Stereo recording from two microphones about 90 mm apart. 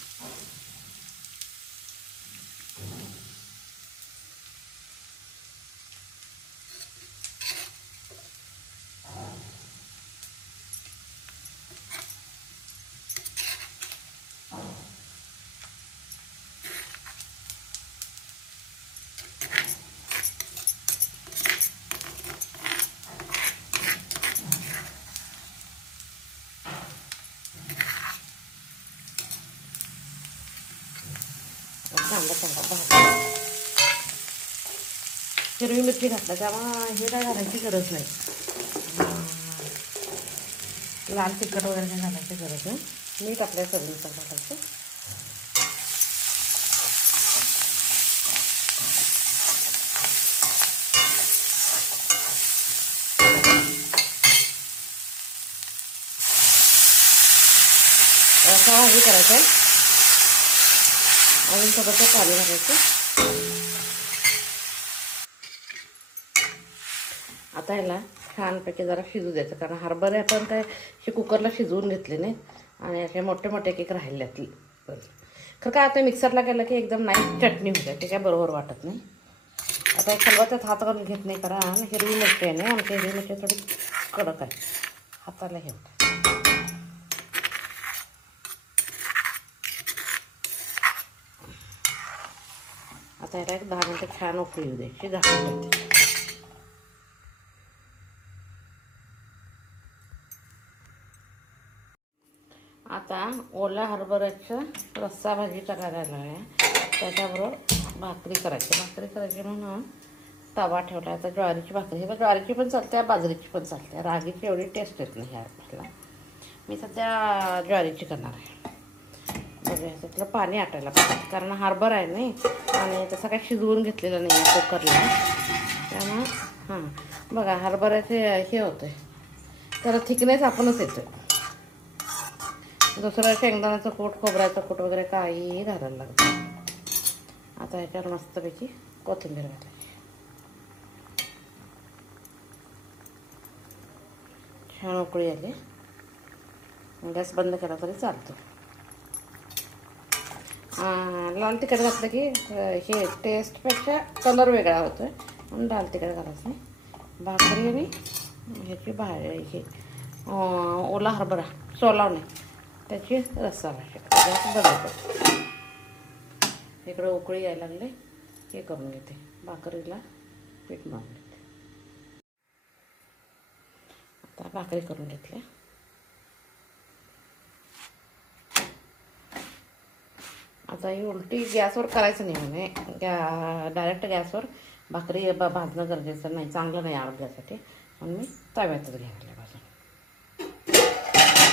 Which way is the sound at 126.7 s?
25° right (ahead or behind).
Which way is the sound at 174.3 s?
5° right (ahead or behind).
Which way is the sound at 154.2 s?
45° right (ahead or behind).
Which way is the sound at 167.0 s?
25° right (ahead or behind).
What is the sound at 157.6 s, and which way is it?
A woman's voice, 25° right (ahead or behind).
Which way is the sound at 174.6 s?
15° right (ahead or behind).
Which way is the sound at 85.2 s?
30° right (ahead or behind).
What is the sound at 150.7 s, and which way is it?
Dishes, 35° right (ahead or behind).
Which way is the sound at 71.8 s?
30° right (ahead or behind).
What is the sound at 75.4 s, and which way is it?
Speech, 35° right (ahead or behind).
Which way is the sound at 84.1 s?
15° right (ahead or behind).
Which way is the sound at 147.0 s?
35° right (ahead or behind).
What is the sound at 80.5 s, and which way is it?
Speech, 35° right (ahead or behind).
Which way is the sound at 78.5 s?
35° right (ahead or behind).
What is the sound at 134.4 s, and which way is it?
Dishes, 50° right (ahead or behind).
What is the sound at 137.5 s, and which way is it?
Speech, 30° right (ahead or behind).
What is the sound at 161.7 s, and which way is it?
A woman's voice, 20° right (ahead or behind).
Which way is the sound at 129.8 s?
40° right (ahead or behind).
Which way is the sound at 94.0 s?
30° right (ahead or behind).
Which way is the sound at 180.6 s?
25° right (ahead or behind).